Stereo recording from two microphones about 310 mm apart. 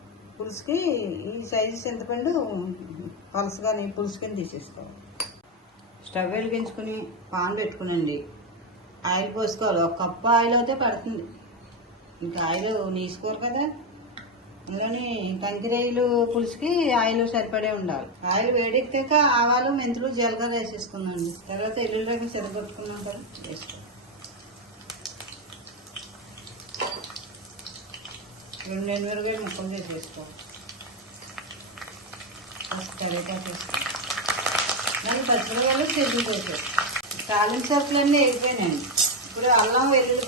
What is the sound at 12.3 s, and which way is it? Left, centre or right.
Speech, centre.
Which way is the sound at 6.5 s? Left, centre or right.
Centre.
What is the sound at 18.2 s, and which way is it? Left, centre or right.
Speech, centre.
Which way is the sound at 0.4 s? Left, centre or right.
Centre.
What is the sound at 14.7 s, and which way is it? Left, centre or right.
Speech, centre.